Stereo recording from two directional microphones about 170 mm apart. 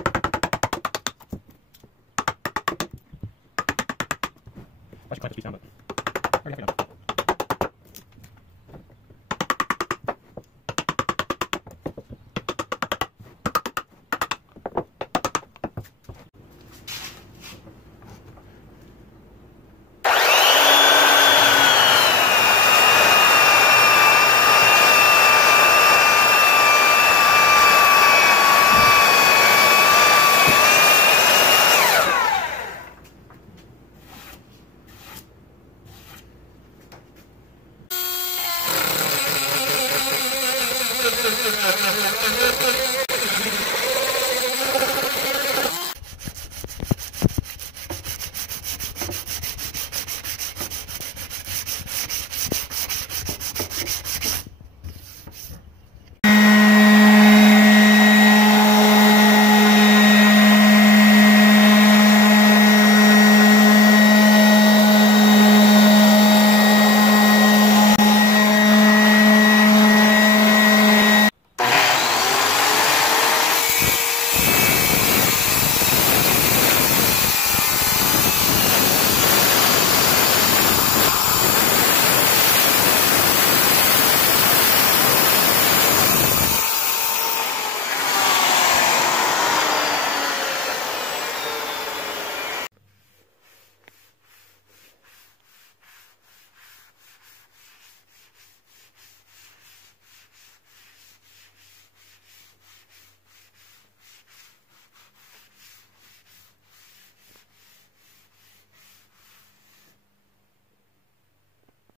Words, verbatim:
I should clamp this piece down, but I already have it done.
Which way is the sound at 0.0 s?
10° left (ahead or behind).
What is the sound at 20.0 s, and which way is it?
Vacuum cleaner, 10° left (ahead or behind).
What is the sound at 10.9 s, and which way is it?
Music, 5° left (ahead or behind).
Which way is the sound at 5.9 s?
10° left (ahead or behind).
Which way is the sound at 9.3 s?
5° left (ahead or behind).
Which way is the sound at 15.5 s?
20° left (ahead or behind).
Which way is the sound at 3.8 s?
Centre (ahead or behind).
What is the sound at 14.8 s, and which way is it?
Typing, 5° left (ahead or behind).